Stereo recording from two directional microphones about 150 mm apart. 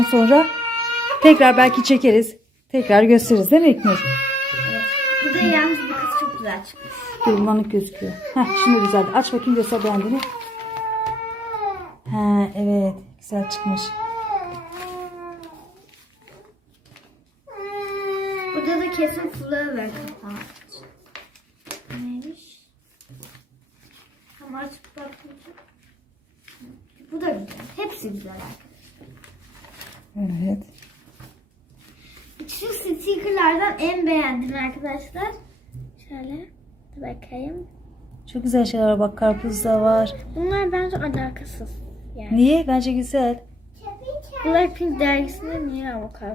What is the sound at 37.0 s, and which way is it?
A woman's voice, 5° left (ahead or behind).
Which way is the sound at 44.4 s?
Centre (ahead or behind).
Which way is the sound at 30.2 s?
25° left (ahead or behind).